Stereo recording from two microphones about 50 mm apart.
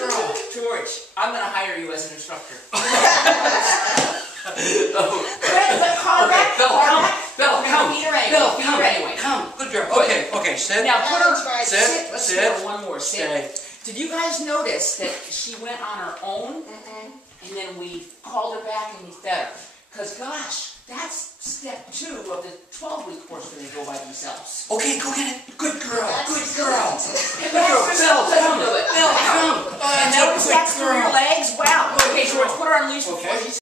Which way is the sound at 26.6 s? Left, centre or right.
Left.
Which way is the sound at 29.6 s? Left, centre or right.
Centre.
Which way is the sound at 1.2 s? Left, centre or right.
Left.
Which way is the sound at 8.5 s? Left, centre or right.
Left.